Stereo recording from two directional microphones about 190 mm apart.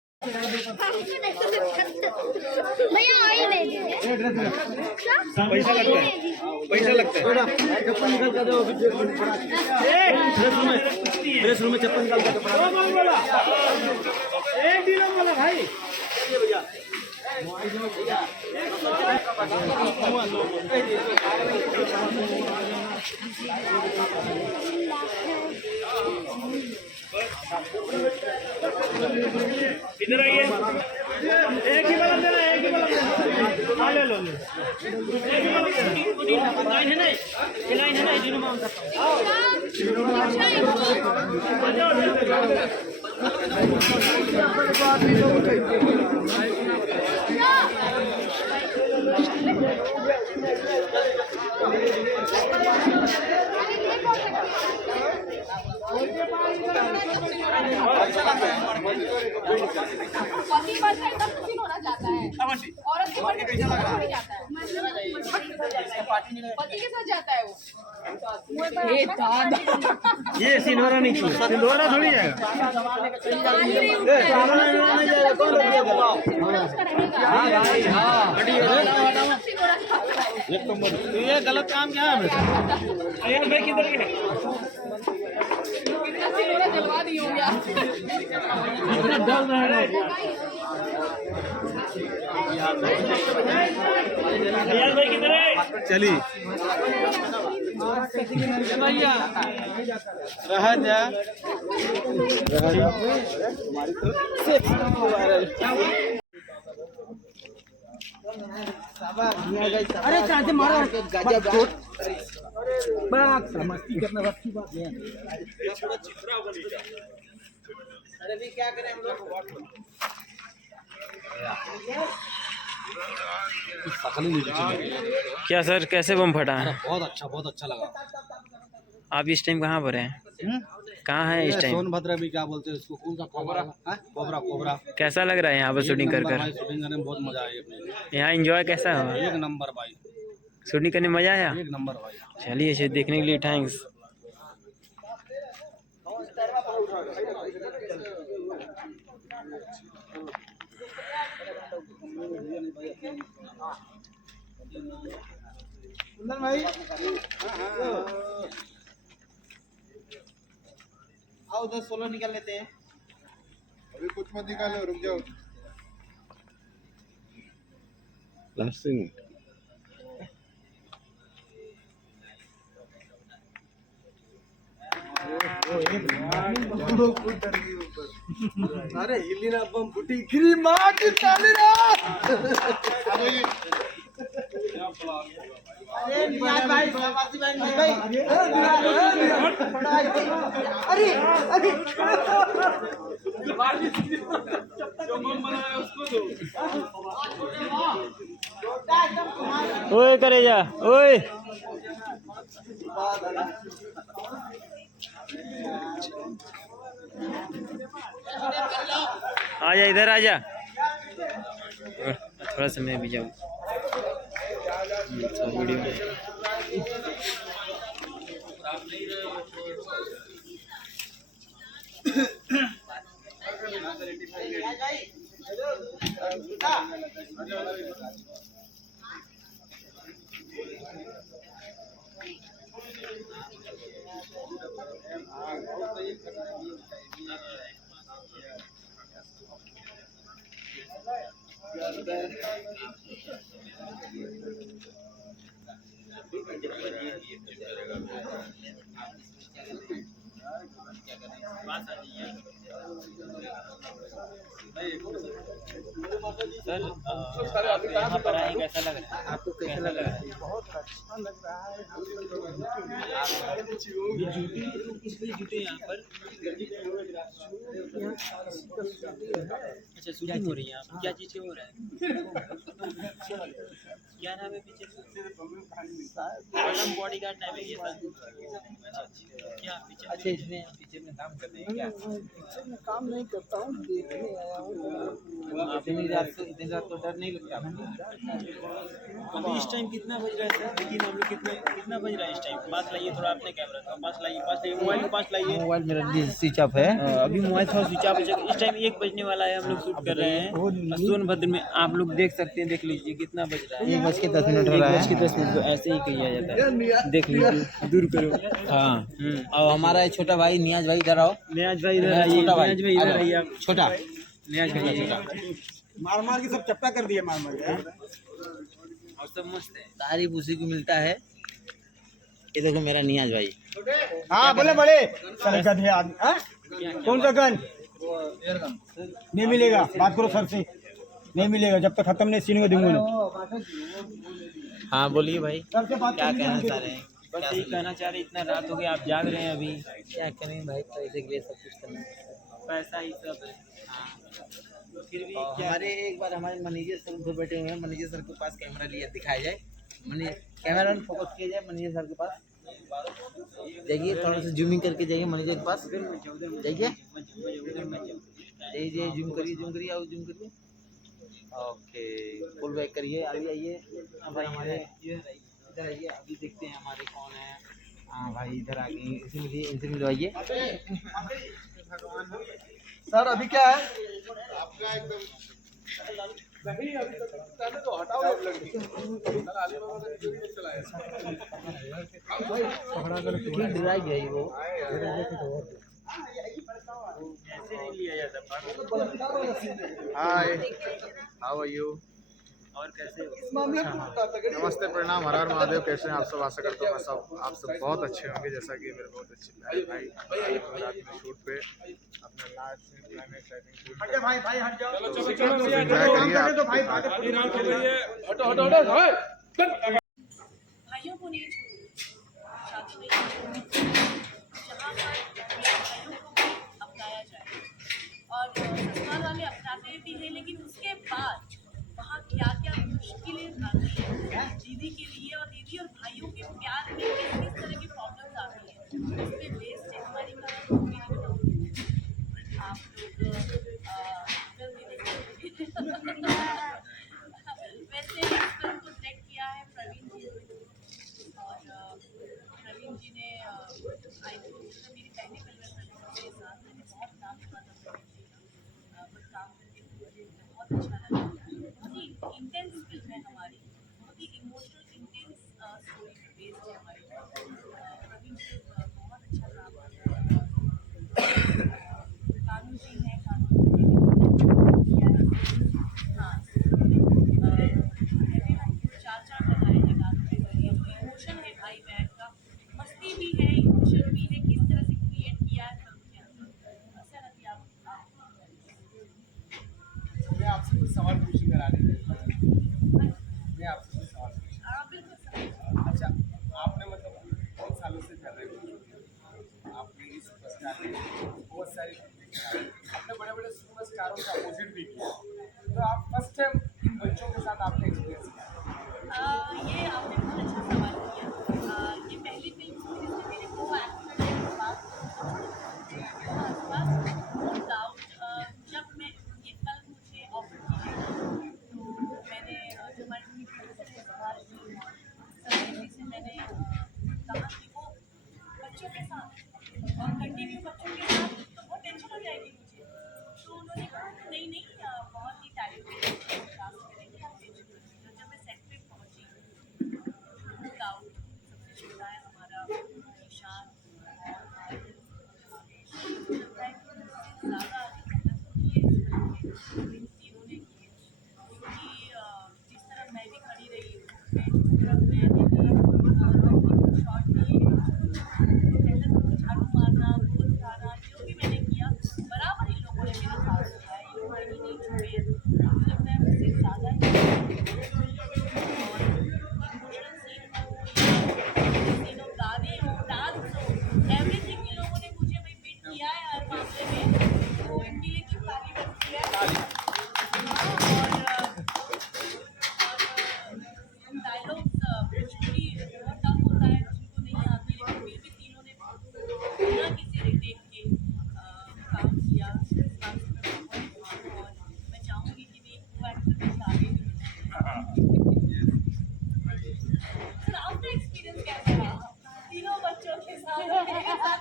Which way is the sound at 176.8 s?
30° left (ahead or behind).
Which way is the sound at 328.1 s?
25° right (ahead or behind).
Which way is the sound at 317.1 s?
25° left (ahead or behind).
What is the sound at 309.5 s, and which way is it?
A man's voice, 30° left (ahead or behind).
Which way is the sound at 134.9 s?
10° right (ahead or behind).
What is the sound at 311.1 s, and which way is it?
Speech, 15° left (ahead or behind).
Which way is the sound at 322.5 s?
40° right (ahead or behind).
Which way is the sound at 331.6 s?
40° left (ahead or behind).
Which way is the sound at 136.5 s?
5° left (ahead or behind).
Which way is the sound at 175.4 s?
10° right (ahead or behind).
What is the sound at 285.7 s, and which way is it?
A man's voice, centre (ahead or behind).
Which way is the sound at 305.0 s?
25° right (ahead or behind).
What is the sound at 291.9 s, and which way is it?
A man's voice, centre (ahead or behind).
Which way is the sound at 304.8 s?
5° right (ahead or behind).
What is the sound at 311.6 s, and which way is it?
A man's voice, 15° right (ahead or behind).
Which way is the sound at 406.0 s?
15° right (ahead or behind).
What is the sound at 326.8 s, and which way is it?
A man's voice, 5° left (ahead or behind).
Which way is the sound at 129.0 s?
5° right (ahead or behind).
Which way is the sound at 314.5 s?
60° right (ahead or behind).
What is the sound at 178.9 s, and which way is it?
Speech, centre (ahead or behind).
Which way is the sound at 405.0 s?
50° right (ahead or behind).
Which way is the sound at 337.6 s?
5° left (ahead or behind).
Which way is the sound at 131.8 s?
5° left (ahead or behind).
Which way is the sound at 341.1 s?
5° right (ahead or behind).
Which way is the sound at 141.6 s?
10° left (ahead or behind).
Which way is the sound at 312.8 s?
25° right (ahead or behind).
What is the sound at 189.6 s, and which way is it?
A man's voice, 5° left (ahead or behind).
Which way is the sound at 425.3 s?
Centre (ahead or behind).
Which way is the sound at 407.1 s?
40° right (ahead or behind).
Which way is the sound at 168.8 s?
40° right (ahead or behind).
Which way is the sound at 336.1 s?
10° right (ahead or behind).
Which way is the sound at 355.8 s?
45° left (ahead or behind).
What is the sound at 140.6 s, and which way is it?
Speech, 15° right (ahead or behind).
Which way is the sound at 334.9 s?
5° right (ahead or behind).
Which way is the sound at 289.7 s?
25° right (ahead or behind).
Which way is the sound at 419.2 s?
Centre (ahead or behind).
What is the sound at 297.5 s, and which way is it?
A man's voice, 10° right (ahead or behind).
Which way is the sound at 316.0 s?
35° left (ahead or behind).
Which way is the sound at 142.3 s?
15° right (ahead or behind).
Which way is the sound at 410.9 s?
Centre (ahead or behind).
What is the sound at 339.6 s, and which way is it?
Speech, 35° right (ahead or behind).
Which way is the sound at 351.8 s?
5° left (ahead or behind).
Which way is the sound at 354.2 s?
45° left (ahead or behind).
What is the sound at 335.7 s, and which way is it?
Speech, 25° left (ahead or behind).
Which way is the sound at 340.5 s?
15° right (ahead or behind).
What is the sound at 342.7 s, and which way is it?
Speech, 20° left (ahead or behind).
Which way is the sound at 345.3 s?
40° right (ahead or behind).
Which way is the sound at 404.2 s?
15° right (ahead or behind).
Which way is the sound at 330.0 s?
30° left (ahead or behind).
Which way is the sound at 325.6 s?
20° left (ahead or behind).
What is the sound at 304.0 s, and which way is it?
Speech, 15° left (ahead or behind).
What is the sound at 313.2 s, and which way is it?
Speech, 40° right (ahead or behind).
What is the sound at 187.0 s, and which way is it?
A man's voice, 20° left (ahead or behind).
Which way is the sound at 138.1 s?
10° right (ahead or behind).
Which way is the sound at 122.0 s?
10° left (ahead or behind).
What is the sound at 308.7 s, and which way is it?
Speech, 30° left (ahead or behind).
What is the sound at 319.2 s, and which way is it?
Speech, 60° right (ahead or behind).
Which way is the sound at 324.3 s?
5° right (ahead or behind).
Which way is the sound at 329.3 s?
40° left (ahead or behind).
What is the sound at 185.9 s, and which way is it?
A man's voice, 10° left (ahead or behind).